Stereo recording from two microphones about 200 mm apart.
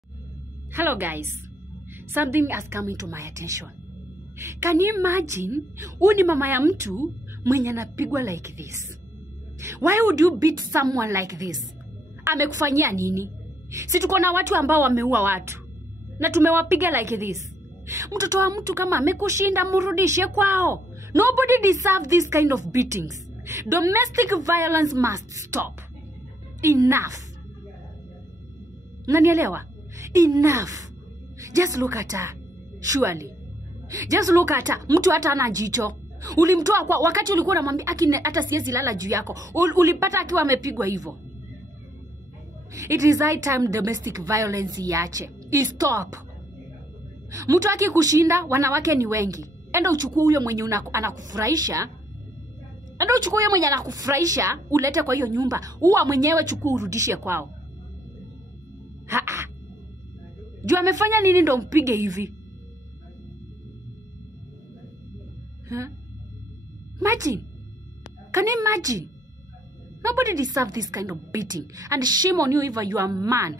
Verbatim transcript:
Hello guys, something has come into my attention. Can you imagine, huyu ni mama ya mtu mwenye anapigwa like this? Why would you beat someone like this? Amekufanyia nini? Si tuko na watu ambao wameua watu na tumewapiga like this. Mtoto wa mtu kama amekushinda, mrudishe kwao. Nobody deserves this kind of beatings. Domestic violence must stop. Enough. Nanielewa? Enough. Just look at her. Surely. Just look at her. Mtu hata ana jicho. Ulimtoa kwa wakati ulikuwa unamwambia aki hata siwezi lala juu yako. Ulipata akiwa amepigwa hivyo. It is high time domestic violence iache. Stop. Mtu akikushinda, wanawake ni wengi. Enda uchukue huyo mwenye anakufurahisha. Enda uchukue huyo mwenye anakufurahisha, ulete kwa hiyo nyumba. Uwa mwenyewe chukua urudishe kwao. Haa. Juu amefanya nini ndo mpige hivi? Huh? Imagine. Can you imagine? Nobody deserves this kind of beating. And shame on you if you are a man.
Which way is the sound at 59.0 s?
15° right (ahead or behind).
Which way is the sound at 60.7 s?
15° right (ahead or behind).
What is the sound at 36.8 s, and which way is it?
A woman's voice, 15° right (ahead or behind).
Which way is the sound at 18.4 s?
15° right (ahead or behind).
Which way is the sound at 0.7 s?
10° right (ahead or behind).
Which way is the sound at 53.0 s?
15° right (ahead or behind).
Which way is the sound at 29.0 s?
15° right (ahead or behind).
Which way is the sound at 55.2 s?
15° right (ahead or behind).